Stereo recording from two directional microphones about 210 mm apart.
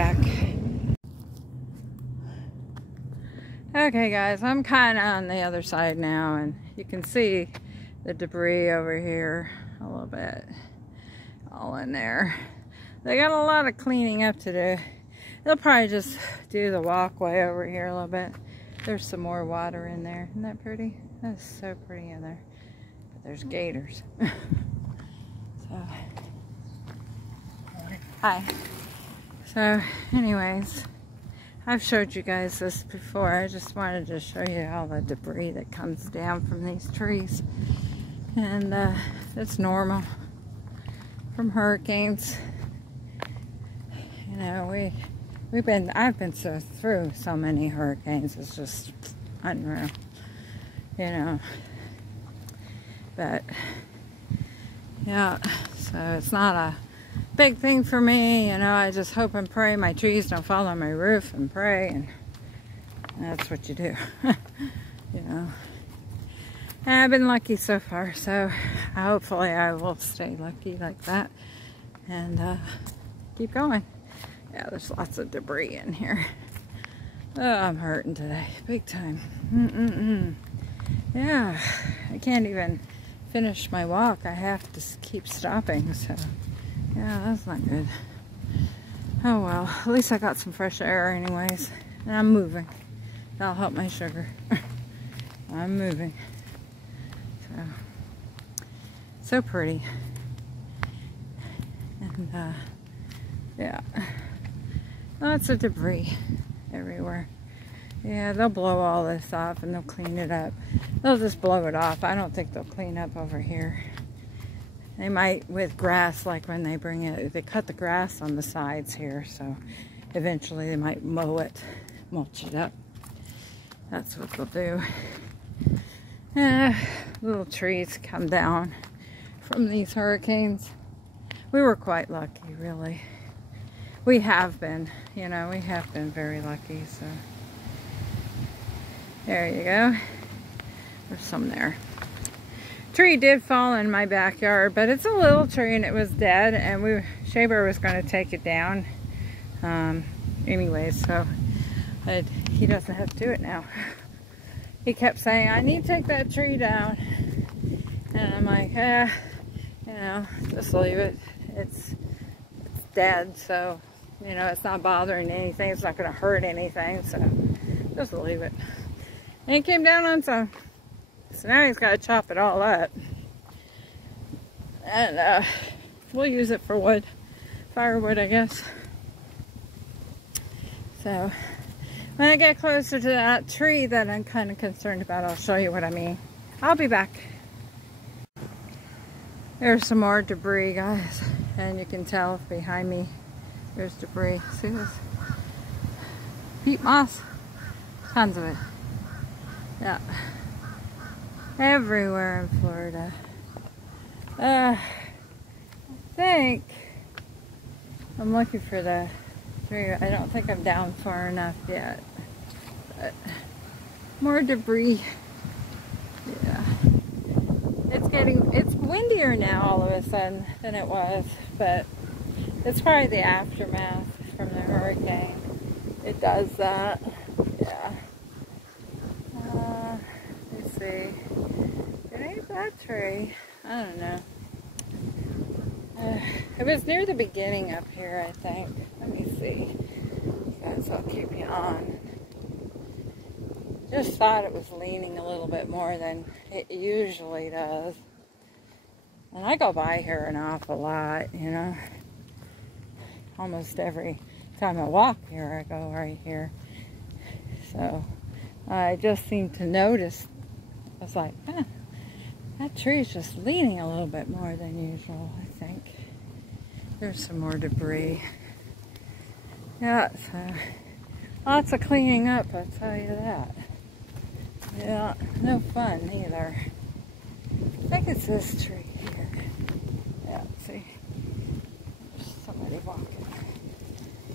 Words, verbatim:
back. Okay guys, I'm kind of on the other side now, and you can see the debris over here a little bit, all in there. They got a lot of cleaning up to do. They'll probably just do the walkway over here a little bit. There's some more water in there. Isn't that pretty? That's so pretty in there. But there's gators. So, hi. So, anyways, I've showed you guys this before. I just wanted to show you all the debris that comes down from these trees. And uh, it's normal from hurricanes. You know, we, we've been, I've been so through so many hurricanes. It's just unreal, you know. But, yeah, so it's not a big thing for me, you know. I just hope and pray my trees don't fall on my roof, and pray, and that's what you do. You know, and I've been lucky so far, so hopefully I will stay lucky like that and uh, keep going. Yeah, there's lots of debris in here. Oh, I'm hurting today, big time. Mm-mm-mm. Yeah, I can't even finish my walk. I have to keep stopping, so yeah, that's not good. Oh well, at least I got some fresh air anyways. And I'm moving. That'll help my sugar. I'm moving. So, so pretty. And uh, yeah, lots of debris everywhere. Yeah, they'll blow all this off and they'll clean it up. They'll just blow it off. I don't think they'll clean up over here. They might with grass, like when they bring it, they cut the grass on the sides here, so eventually they might mow it, mulch it up. That's what they'll do. Uh, little trees come down from these hurricanes. We were quite lucky, really. We have been, you know, we have been very lucky, so. There you go. There's some there. Tree did fall in my backyard, but it's a little tree and it was dead, and we Shaber was going to take it down um, anyways, so but he doesn't have to do it now. He kept saying, I need to take that tree down, and I'm like, eh, you know, just leave it. It's, it's dead, so, you know, it's not bothering anything. It's not going to hurt anything, so just leave it. And he came down on some. So now he's got to chop it all up. And uh, we'll use it for wood. Firewood, I guess. So when I get closer to that tree that I'm kind of concerned about, I'll show you what I mean. I'll be back. There's some more debris, guys. And you can tell behind me there's debris. See this? Peat moss. Tons of it. Yeah. Everywhere in Florida. Uh, I think I'm looking for the tree. I don't think I'm down far enough yet. But more debris. Yeah. It's getting, it's windier now all of a sudden than it was, but it's probably the aftermath from the hurricane. It does that. Yeah. Uh, let's see. It ain't that tree. I don't know. Uh, it was near the beginning up here, I think. Let me see. Guys, I'll keep you on. Just thought it was leaning a little bit more than it usually does. And I go by here an awful lot, you know. Almost every time I walk here, I go right here. So I just seem to notice. I was like, huh, that tree's just leaning a little bit more than usual, I think. There's some more debris. Yeah, so lots of cleaning up, I'll tell you that. Yeah, no fun either. I think it's this tree here. Yeah, see? There's somebody walking.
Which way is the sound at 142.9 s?
5° right (ahead or behind).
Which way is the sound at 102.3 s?
15° left (ahead or behind).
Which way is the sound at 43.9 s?
20° left (ahead or behind).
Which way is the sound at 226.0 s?
15° left (ahead or behind).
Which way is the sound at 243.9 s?
20° left (ahead or behind).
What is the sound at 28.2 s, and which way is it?
Speech, 10° left (ahead or behind).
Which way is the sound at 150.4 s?
10° left (ahead or behind).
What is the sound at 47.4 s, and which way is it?
Speech, 20° left (ahead or behind).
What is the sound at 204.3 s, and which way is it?
Speech, 20° left (ahead or behind).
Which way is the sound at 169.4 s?
20° left (ahead or behind).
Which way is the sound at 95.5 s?
10° left (ahead or behind).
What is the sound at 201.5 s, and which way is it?
Speech, 15° left (ahead or behind).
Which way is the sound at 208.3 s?
15° left (ahead or behind).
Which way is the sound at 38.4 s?
15° left (ahead or behind).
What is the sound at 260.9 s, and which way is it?
Speech, 25° left (ahead or behind).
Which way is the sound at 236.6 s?
25° left (ahead or behind).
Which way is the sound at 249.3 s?
25° left (ahead or behind).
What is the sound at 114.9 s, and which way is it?
Speech, 15° left (ahead or behind).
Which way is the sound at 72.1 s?
20° left (ahead or behind).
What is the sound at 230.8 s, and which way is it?
Speech, 15° left (ahead or behind).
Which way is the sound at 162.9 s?
10° left (ahead or behind).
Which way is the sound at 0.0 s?
Centre (ahead or behind).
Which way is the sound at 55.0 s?
20° left (ahead or behind).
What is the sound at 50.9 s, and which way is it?
Speech, 15° left (ahead or behind).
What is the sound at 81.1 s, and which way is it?
Speech, 10° left (ahead or behind).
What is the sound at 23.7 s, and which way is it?
Speech, 10° left (ahead or behind).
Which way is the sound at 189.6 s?
15° left (ahead or behind).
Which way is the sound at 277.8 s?
20° left (ahead or behind).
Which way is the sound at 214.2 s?
20° left (ahead or behind).